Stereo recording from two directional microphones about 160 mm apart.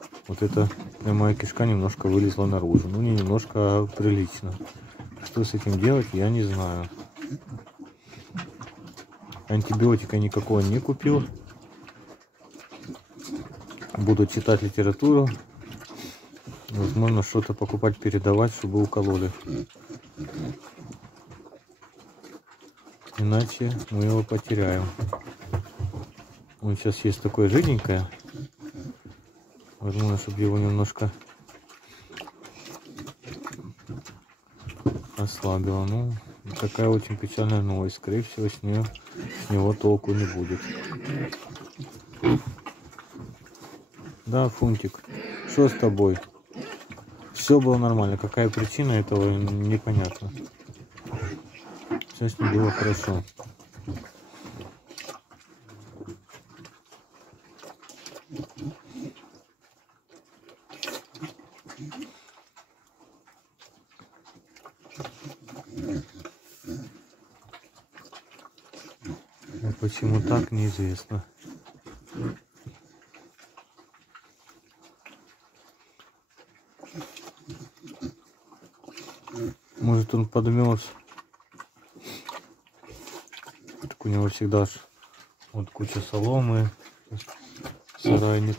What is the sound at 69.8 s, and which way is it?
Speech, 20° left (ahead or behind).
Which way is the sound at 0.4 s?
25° left (ahead or behind).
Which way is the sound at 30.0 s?
30° left (ahead or behind).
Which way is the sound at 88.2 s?
40° left (ahead or behind).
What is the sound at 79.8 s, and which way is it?
Speech, 35° left (ahead or behind).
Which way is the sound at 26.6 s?
35° left (ahead or behind).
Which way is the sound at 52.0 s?
35° left (ahead or behind).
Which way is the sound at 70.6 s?
Centre (ahead or behind).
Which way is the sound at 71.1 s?
20° left (ahead or behind).